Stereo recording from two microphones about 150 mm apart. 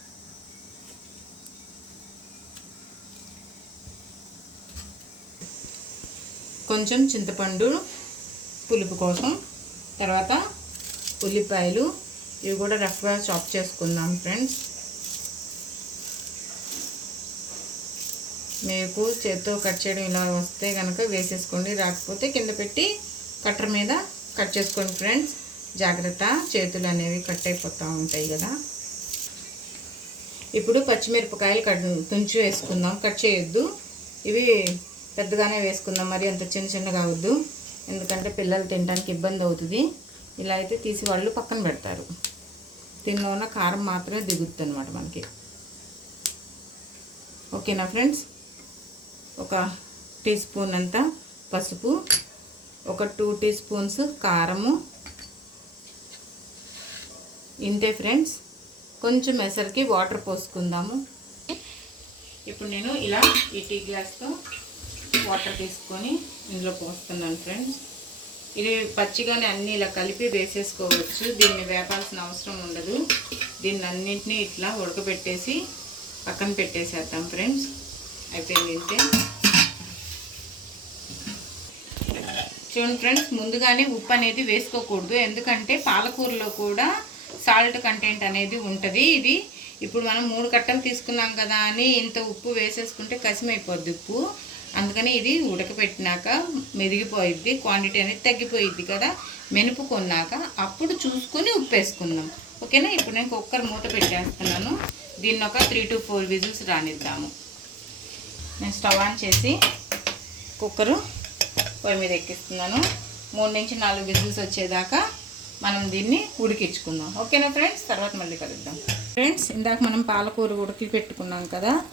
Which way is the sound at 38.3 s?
25° right (ahead or behind).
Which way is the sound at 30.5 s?
30° right (ahead or behind).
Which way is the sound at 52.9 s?
40° right (ahead or behind).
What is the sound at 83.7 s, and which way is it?
A woman's voice, 60° left (ahead or behind).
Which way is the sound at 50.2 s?
45° right (ahead or behind).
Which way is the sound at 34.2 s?
20° right (ahead or behind).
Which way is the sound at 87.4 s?
55° left (ahead or behind).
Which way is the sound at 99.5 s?
65° left (ahead or behind).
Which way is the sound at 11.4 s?
30° right (ahead or behind).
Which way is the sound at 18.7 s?
25° right (ahead or behind).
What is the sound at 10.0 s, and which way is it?
Speech, 35° right (ahead or behind).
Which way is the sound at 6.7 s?
30° right (ahead or behind).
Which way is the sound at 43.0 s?
40° right (ahead or behind).